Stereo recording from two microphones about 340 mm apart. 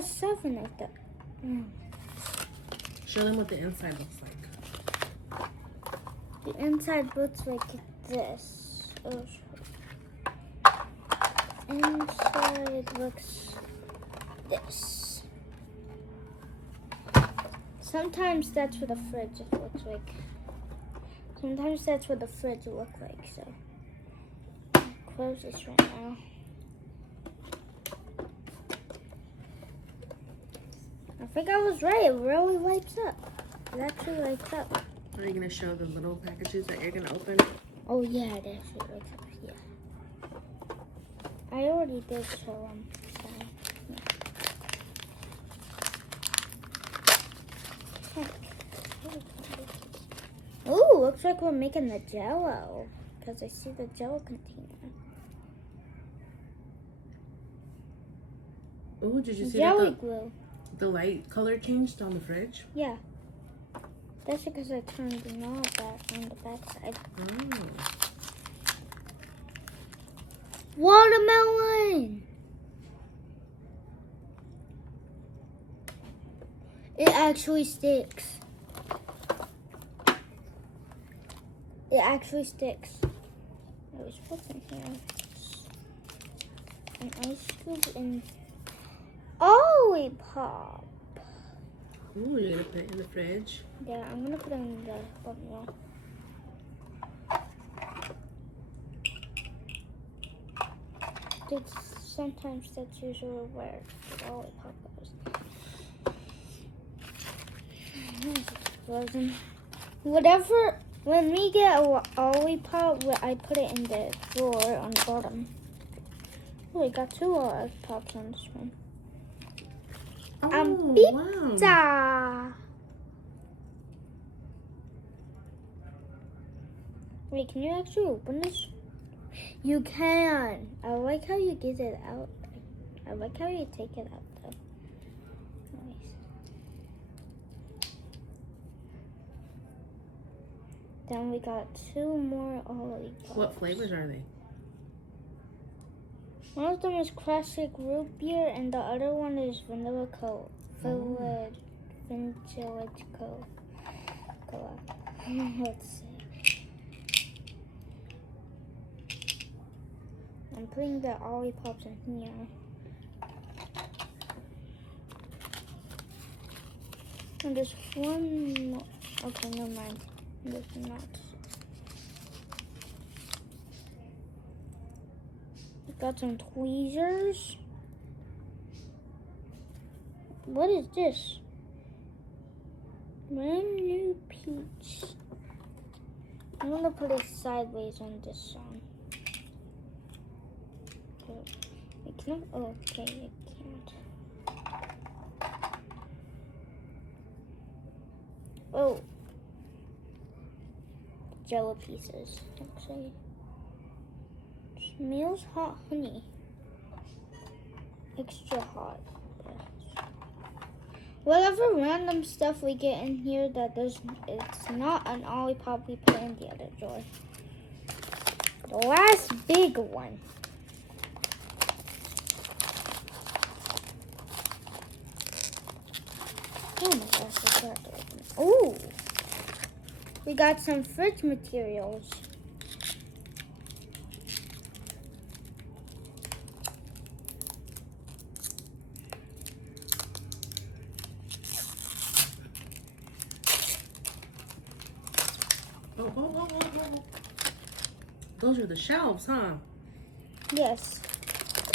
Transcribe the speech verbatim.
seven of them. Mm. Show them what the inside looks like. The inside looks like this. Oh, inside looks this. Sometimes that's what the fridge looks like. Sometimes that's what the fridge looks like. So I'll close this right now. I think I was right. It really lights up. It actually lights up. Are you going to show the little packages that you're going to open? Oh, yeah, it actually lights up. Yeah. I already did show them. So, yeah. Ooh, looks like we're making the Jell-O. Because I see the Jell-O container. Ooh, did you see Jelly that the, glue. the light color changed on the fridge? Yeah. That's because I turned the knob back on the back side. Oh. Watermelon! It actually sticks. It actually sticks. I was putting here. An ice cube and Olipop. Ooh, you're gonna put it in the fridge? Yeah, I'm gonna put it in the oven wall. Sometimes that's usually where the Olipop goes. Frozen. Whatever, when we get a Olipop, I put it in the drawer on the bottom. Oh, we got two Olipops on this one. Oh, um, pizza! Wow. Wait, can you actually open this? You can. I like how you get it out. I like how you take it out, though. Nice. Then we got two more Olipops. What flavors are they? One of them is classic root beer, and the other one is vanilla cola. Village, vanilla cola. Cola. Let's see. I'm putting the Olipops in here. And there's one more. Okay, never mind. There's not. Got some tweezers. What is this? Brand new peach. I'm gonna put it sideways on this song. It can't. Oh, okay, it can't. Oh, Jell-O pieces. Actually. Smells hot honey. Extra hot. Whatever random stuff we get in here that does it's not an Olipop, we put in the other drawer. The last big one. Oh my gosh, I got to open it. Ooh! We got some fridge materials. Oh, oh, oh, oh, oh. Those are the shelves, huh? Yes.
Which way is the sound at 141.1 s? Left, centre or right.
Centre.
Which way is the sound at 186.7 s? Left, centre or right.
Centre.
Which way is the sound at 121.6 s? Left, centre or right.
Centre.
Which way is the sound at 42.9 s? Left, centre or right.
Centre.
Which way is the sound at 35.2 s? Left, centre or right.
Right.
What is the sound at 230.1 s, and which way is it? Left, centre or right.
A woman's voice, centre.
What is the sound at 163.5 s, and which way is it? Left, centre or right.
Typewriter, centre.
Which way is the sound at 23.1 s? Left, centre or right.
Centre.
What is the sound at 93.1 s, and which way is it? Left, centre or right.
Speech, right.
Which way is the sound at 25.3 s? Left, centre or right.
Centre.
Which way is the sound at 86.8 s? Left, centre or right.
Centre.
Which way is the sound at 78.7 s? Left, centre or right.
Centre.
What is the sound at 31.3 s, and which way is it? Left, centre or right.
A child's voice, centre.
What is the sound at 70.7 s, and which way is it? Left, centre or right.
A child's voice, centre.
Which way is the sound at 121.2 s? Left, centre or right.
Right.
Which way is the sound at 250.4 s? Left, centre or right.
Centre.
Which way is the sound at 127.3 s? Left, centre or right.
Centre.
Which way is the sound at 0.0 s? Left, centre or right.
Centre.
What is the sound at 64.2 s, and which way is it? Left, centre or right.
Speech, centre.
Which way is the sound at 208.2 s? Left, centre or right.
Centre.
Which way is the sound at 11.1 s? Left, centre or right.
Centre.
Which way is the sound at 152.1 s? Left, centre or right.
Centre.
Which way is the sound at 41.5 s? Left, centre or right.
Centre.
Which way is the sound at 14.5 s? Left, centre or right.
Centre.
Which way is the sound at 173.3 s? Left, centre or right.
Centre.